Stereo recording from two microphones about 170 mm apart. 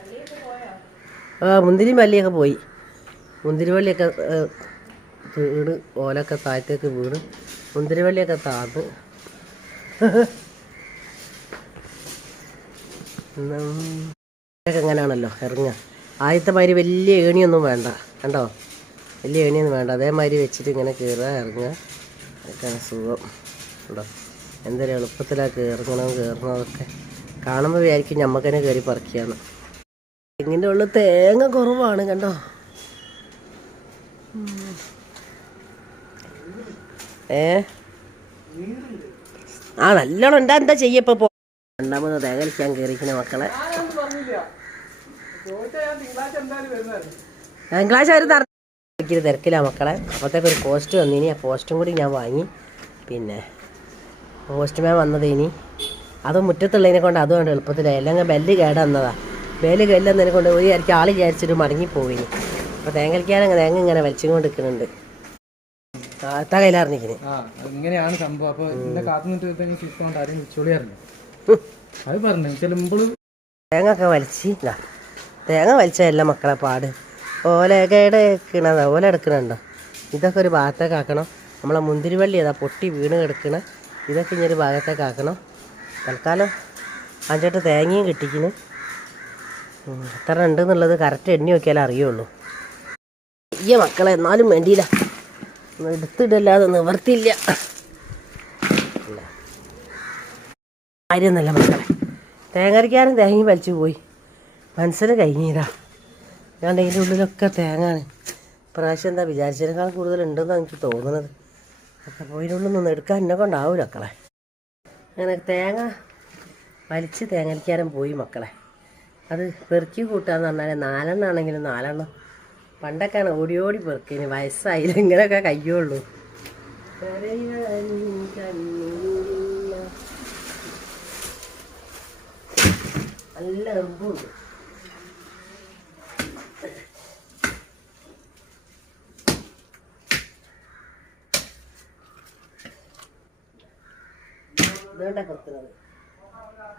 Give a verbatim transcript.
ആ മുന്തിരി മല്ലിയൊക്കെ പോയി. മുന്തിരി വള്ളിയൊക്കെ വീണ് ഓലൊക്കെ താഴത്തേക്ക് വീണ് മുന്തിരി വള്ളിയൊക്കെ താഴ്ന്ന് ഒക്കെ എങ്ങനെയാണല്ലോ ഇറങ്ങുക. ആദ്യത്തെ മാതിരി വലിയ ഏണിയൊന്നും വേണ്ട, കണ്ടോ, വലിയ ഏണിയൊന്നും വേണ്ട. അതേമാതിരി വെച്ചിട്ട് ഇങ്ങനെ കയറുക ഇറങ്ങുക, അതൊക്കെയാണ് സുഖം. ഉണ്ടോ എന്തൊരു എളുപ്പത്തിലാണ് കയറണം കയറണതൊക്കെ. കാണുമ്പോൾ വിചാരിക്കും നമുക്ക് തന്നെ കയറി പറിക്കുകയാണ്. തെങ്ങിൻ്റെ ഉള്ളിൽ തേങ്ങ കുറവാണ്, കണ്ടോ. ഏ ആ നല്ലോണം ഉണ്ടാ. എന്താ ചെയ്യപ്പോ പോ രണ്ടാമത് തേങ്ങ കളിക്കാൻ കയറിക്കുന്ന മക്കളെ. തിങ്കളാഴ്ച അവർ തറക്കിട്ട് തിരക്കില്ല മക്കളെ. അപ്പോഴത്തേക്ക് ഒരു പോസ്റ്റ് വന്നിനി, ആ പോസ്റ്റും കൂടി ഞാൻ വാങ്ങി. പിന്നെ പോസ്റ്റ് മാൻ വന്നത് ഇനി അതും മുറ്റത്തുള്ളതിനെ കൊണ്ട് അതുകൊണ്ട് എളുപ്പത്തിലായി. അല്ലെങ്കിൽ ബെല്ല് കേടന്നതാ. ബെല്ല് കല്ലെന്നതിനെ കൊണ്ട് ഒരു ആയിരിക്കും ആൾ വിചാരിച്ചിട്ട് മടങ്ങിപ്പോയിനി. അപ്പോൾ തേങ്ങ കളിക്കാനങ്ങ് തേങ്ങ ഇങ്ങനെ വലിച്ചും കൊണ്ട് നിൽക്കുന്നുണ്ട്. താത്ത കയ്യിലറിഞ്ഞിരിക്കുന്നു. ഇങ്ങനെയാണ് സംഭവം. അപ്പോൾ ഇതിൻ്റെ കാത്തുനിന്നിട്ട് ആരും വിളിച്ചോളിയായിരുന്നു. അത് പറഞ്ഞു ചിലപ്പോൾ തേങ്ങ ഒക്കെ വലിച്ചില്ല. തേങ്ങ വലിച്ചല്ല മക്കളെ പാട്. ഓല കേടക്കണതാ, ഓല എടുക്കണുണ്ടോ. ഇതൊക്കെ ഒരു ഭാഗത്തേക്ക് ആക്കണം. നമ്മളെ മുന്തിരി വള്ളി അതാ പൊട്ടി വീണ് കിടക്കണ. ഇതൊക്കെ ഇനി ഒരു ഭാഗത്തേക്ക് ആക്കണം. തൽക്കാലം അഞ്ചോട്ട് തേങ്ങയും കിട്ടിക്കുന്നു. എത്ര ഉണ്ടെന്നുള്ളത് കറക്റ്റ് എണ്ണി നോക്കിയാലേ അറിയുള്ളൂ. ഈ മക്കളെ എന്നാലും വേണ്ടിയില്ല, എടുത്തിടല്ലാതെ നിവർത്തിയില്ല. കാര്യമൊന്നുമല്ല മക്കളെ. തേങ്ങരിക്കാനും തേങ്ങയും വലിച്ചു പോയി. മനസ്സിന് കഴിഞ്ഞില്ല. ഞാൻ ഇതിൻ്റെ ഉള്ളിലൊക്കെ തേങ്ങയാണ്. പ്രാവശ്യം എന്താ വിചാരിച്ചതിനേക്കാളും കൂടുതലുണ്ടെന്നാണ് എനിക്ക് തോന്നുന്നത്. ഒക്കെ പോയിനുള്ളിൽ എടുക്കാൻ എന്നെ കൊണ്ടാവില്ല മക്കളെ. അങ്ങനെ തേങ്ങ വലിച്ച് തേങ്ങരിക്കാനും പോയി മക്കളെ. അത് പെറുക്കി കൂട്ടാന്ന് പറഞ്ഞാൽ നാലെണ്ണം ആണെങ്കിലും നാലെണ്ണം. പണ്ടൊക്കെയാണ് ഓടി ഓടി പെറുക്കിന്. വയസ്സായില്ല ഇങ്ങനെയൊക്കെ കഴിയുള്ളൂ. നല്ല എറുമ്പുണ്ട്. ഇതുകൊണ്ടാ കൊത്തുന്നത്.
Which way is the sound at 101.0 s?
5° left (ahead or behind).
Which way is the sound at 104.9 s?
10° right (ahead or behind).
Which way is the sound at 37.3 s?
10° right (ahead or behind).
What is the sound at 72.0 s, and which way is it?
Speech, 45° left (ahead or behind).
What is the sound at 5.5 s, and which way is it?
Speech, 5° right (ahead or behind).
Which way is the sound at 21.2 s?
15° right (ahead or behind).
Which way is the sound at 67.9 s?
65° left (ahead or behind).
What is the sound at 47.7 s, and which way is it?
Speech, 15° right (ahead or behind).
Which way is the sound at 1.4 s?
5° left (ahead or behind).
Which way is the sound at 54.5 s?
10° left (ahead or behind).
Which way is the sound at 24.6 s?
15° right (ahead or behind).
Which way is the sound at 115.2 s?
5° left (ahead or behind).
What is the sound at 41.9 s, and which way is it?
Speech, 10° right (ahead or behind).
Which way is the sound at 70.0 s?
90° left.